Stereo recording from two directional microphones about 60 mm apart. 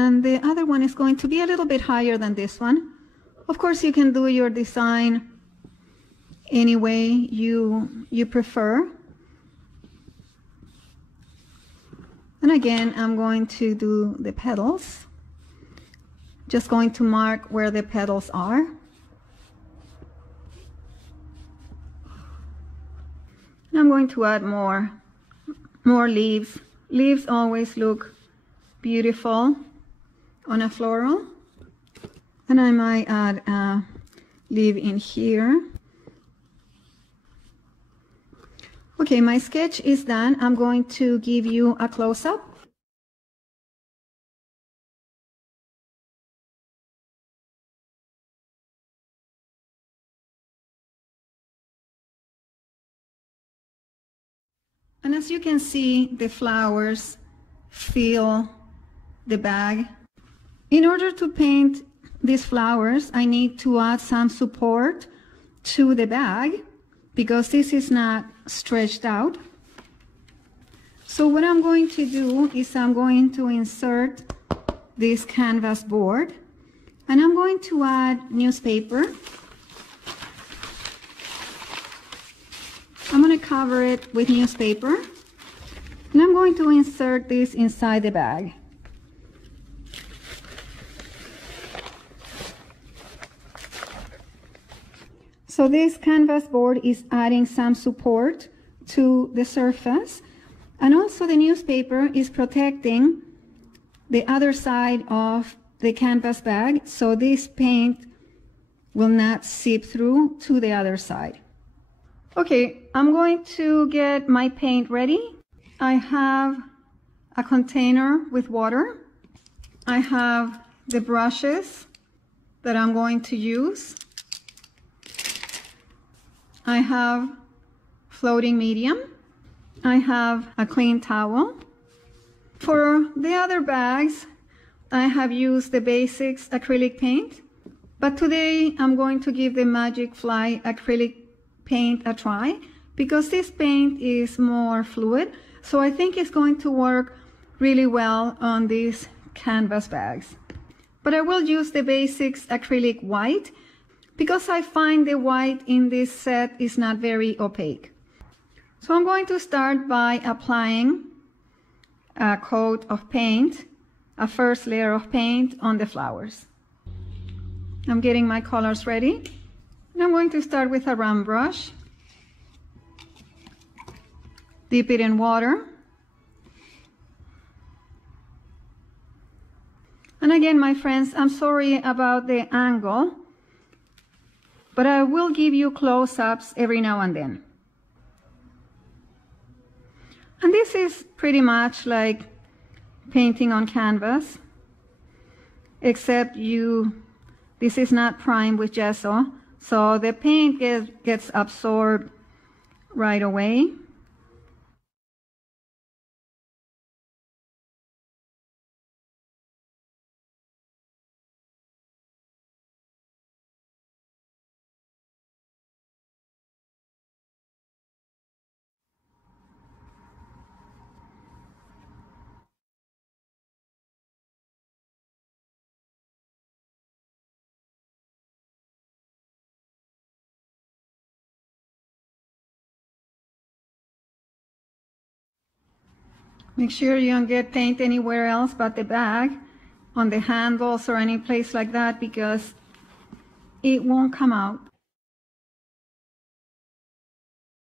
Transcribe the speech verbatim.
And the other one is going to be a little bit higher than this one. Of course, you can do your design any way you, you prefer. And again, I'm going to do the petals. Just going to mark where the petals are. And I'm going to add more, more leaves. Leaves always look beautiful on a floral. And I might add a leaf in here. Okay, my sketch is done. I'm going to give you a close-up. And as you can see, the flowers fill the bag. In order to paint these flowers, I need to add some support to the bag because this is not stretched out. So what I'm going to do is I'm going to insert this canvas board and I'm going to add newspaper. I'm going to cover it with newspaper and I'm going to insert this inside the bag. So this canvas board is adding some support to the surface, and also the newspaper is protecting the other side of the canvas bag, so this paint will not seep through to the other side. Okay, I'm going to get my paint ready. I have a container with water. I have the brushes that I'm going to use. I have floating medium. I have a clean towel. For the other bags, I have used the Basics acrylic paint, but today I'm going to give the Magic Fly acrylic paint a try because this paint is more fluid, so I think it's going to work really well on these canvas bags. But I will use the Basics acrylic white because I find the white in this set is not very opaque. So I'm going to start by applying a coat of paint, a first layer of paint on the flowers. I'm getting my colors ready. And I'm going to start with a round brush. Dip it in water. And again, my friends, I'm sorry about the angle, but I will give you close-ups every now and then. And this is pretty much like painting on canvas, except you, this is not primed with gesso, so the paint gets, gets absorbed right away. Make sure you don't get paint anywhere else but the bag, on the handles or any place like that, because it won't come out.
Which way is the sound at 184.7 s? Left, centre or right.
Right.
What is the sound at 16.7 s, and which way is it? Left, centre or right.
Speech, centre.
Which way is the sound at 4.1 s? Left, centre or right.
Centre.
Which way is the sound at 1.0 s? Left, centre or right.
Right.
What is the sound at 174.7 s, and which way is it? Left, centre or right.
Speech, centre.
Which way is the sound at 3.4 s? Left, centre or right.
Centre.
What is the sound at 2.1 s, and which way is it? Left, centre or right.
Speech, centre.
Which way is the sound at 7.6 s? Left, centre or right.
Right.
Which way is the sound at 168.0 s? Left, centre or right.
Centre.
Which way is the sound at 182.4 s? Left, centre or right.
Right.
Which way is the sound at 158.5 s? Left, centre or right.
Right.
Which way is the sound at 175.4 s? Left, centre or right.
Right.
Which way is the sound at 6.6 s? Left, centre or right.
Centre.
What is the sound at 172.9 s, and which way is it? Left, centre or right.
Music, centre.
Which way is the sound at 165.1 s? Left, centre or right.
Centre.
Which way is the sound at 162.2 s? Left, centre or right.
Centre.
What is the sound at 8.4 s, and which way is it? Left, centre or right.
Speech, centre.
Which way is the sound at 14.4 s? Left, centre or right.
Centre.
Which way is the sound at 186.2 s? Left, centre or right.
Centre.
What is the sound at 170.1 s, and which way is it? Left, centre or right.
Speech, centre.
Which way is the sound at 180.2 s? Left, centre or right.
Centre.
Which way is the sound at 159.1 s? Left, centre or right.
Centre.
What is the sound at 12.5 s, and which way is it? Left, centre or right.
Speech, centre.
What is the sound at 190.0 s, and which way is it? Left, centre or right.
A woman's voice, right.